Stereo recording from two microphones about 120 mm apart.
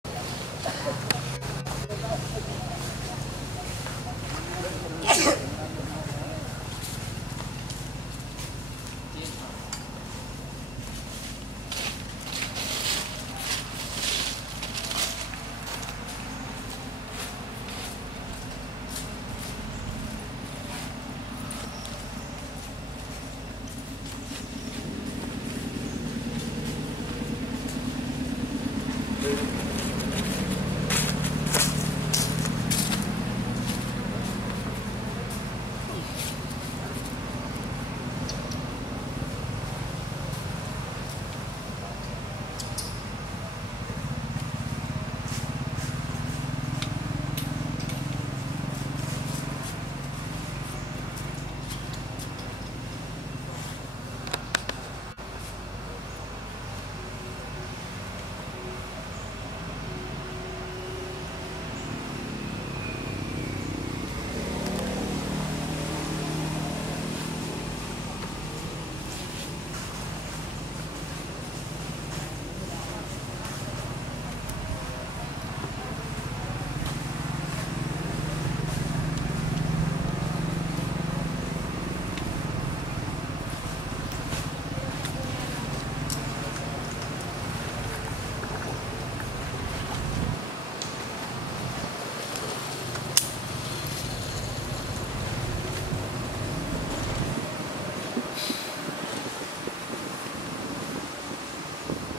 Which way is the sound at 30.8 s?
15° left (ahead or behind).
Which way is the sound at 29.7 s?
15° left (ahead or behind).